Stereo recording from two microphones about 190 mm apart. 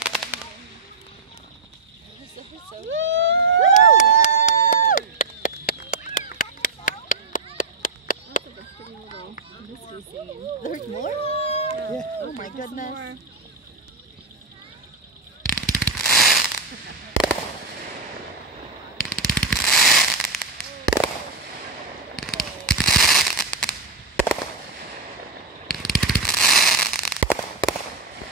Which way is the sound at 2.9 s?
75° right (ahead or behind).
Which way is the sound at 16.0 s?
Centre (ahead or behind).